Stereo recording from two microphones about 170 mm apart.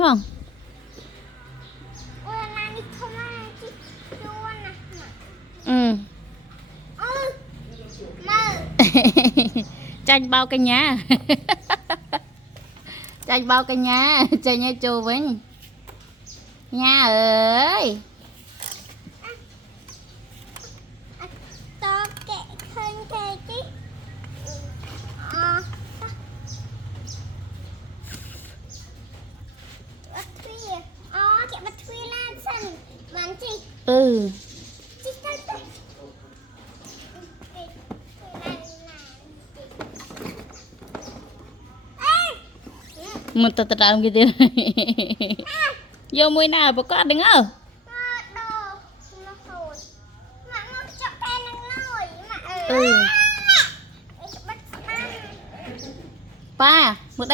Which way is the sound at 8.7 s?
20° left (ahead or behind).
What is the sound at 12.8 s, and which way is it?
A woman's voice, 15° right (ahead or behind).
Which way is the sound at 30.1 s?
35° right (ahead or behind).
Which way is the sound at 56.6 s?
15° right (ahead or behind).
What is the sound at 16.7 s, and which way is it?
A woman's voice, 20° right (ahead or behind).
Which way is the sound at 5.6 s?
10° left (ahead or behind).